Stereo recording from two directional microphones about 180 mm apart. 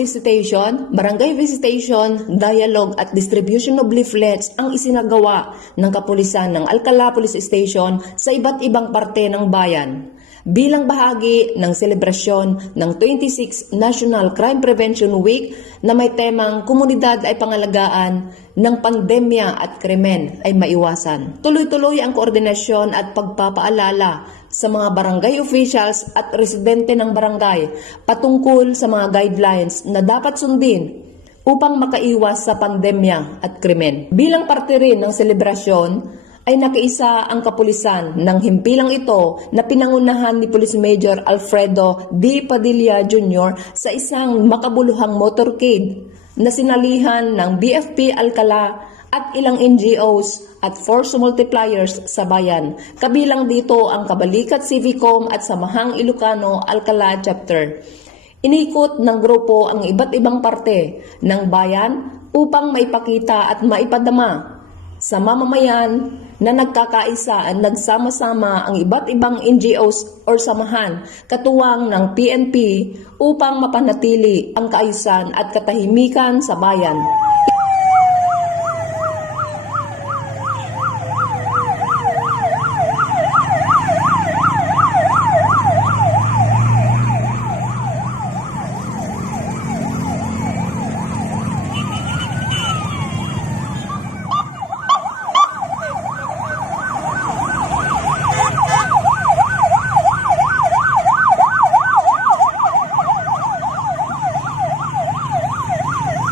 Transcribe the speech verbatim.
Visitation, barangay visitation, dialogue at distribution of leaflets ang isinagawa ng kapulisan ng Alcala Police Station sa iba't ibang parte ng bayan bilang bahagi ng selebrasyon ng twenty-sixth National Crime Prevention Week na may temang komunidad ay pangalagaan ng pandemya at krimen ay maiwasan. Tuloy-tuloy ang koordinasyon at pagpapaalala sa mga barangay officials at residente ng barangay patungkol sa mga guidelines na dapat sundin upang makaiwas sa pandemya at krimen. Bilang parte rin ng selebrasyon, ay nakiisa ang kapulisan ng himpilang ito na pinangunahan ni Police Major Alfredo D. Padilla Junior sa isang makabuluhang motorcade na sinalihan ng B F P Alcala at ilang N G Os at force multipliers sa bayan. Kabilang dito ang Kabalikat Civicom at Samahang Ilocano Alcala Chapter. Inikot ng grupo ang iba't ibang parte ng bayan upang maipakita at maipadama sa mamamayan na nagkakaisa at nagsama-sama ang iba't ibang N G Os or samahan katuwang ng P N P upang mapanatili ang kaayusan at katahimikan sa bayan.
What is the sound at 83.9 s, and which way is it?
Emergency vehicle, centre (ahead or behind).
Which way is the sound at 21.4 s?
40° left (ahead or behind).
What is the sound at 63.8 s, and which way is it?
A woman's voice, 40° left (ahead or behind).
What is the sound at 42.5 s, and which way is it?
A woman's voice, 35° left (ahead or behind).